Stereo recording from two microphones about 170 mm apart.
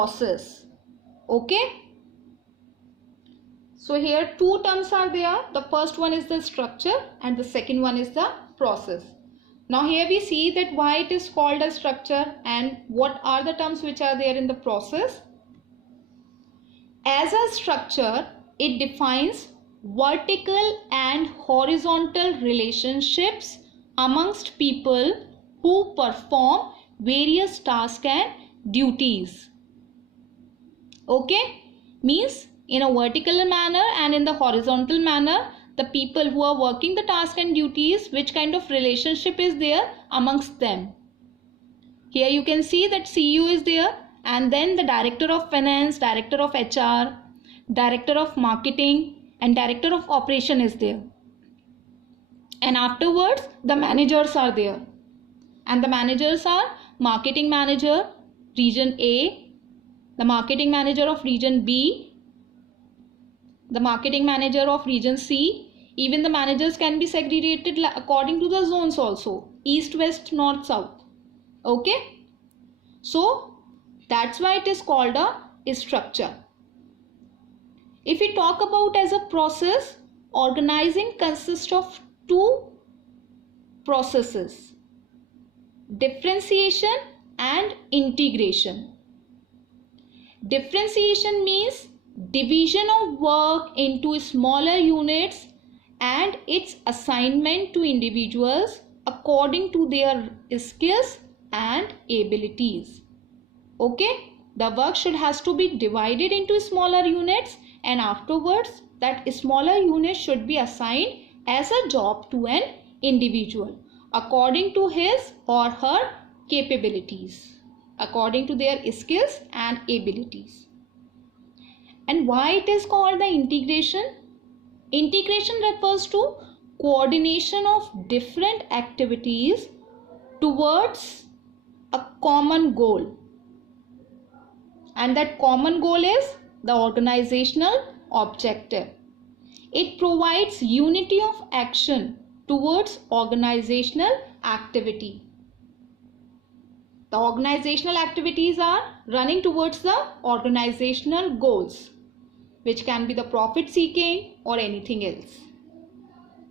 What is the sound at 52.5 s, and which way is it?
A woman's voice, 35° right (ahead or behind).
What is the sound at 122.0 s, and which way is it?
A woman's voice, 40° right (ahead or behind).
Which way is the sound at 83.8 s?
40° right (ahead or behind).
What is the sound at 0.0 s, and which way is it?
A woman's voice, 45° right (ahead or behind).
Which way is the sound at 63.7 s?
35° right (ahead or behind).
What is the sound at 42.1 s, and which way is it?
A woman's voice, 35° right (ahead or behind).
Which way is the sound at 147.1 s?
45° right (ahead or behind).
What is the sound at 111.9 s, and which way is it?
A woman's voice, 40° right (ahead or behind).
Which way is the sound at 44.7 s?
35° right (ahead or behind).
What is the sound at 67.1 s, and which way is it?
A woman's voice, 35° right (ahead or behind).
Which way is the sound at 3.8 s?
50° right (ahead or behind).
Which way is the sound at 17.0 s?
45° right (ahead or behind).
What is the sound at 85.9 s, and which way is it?
A woman's voice, 40° right (ahead or behind).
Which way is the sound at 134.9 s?
40° right (ahead or behind).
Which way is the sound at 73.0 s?
40° right (ahead or behind).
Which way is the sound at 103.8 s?
40° right (ahead or behind).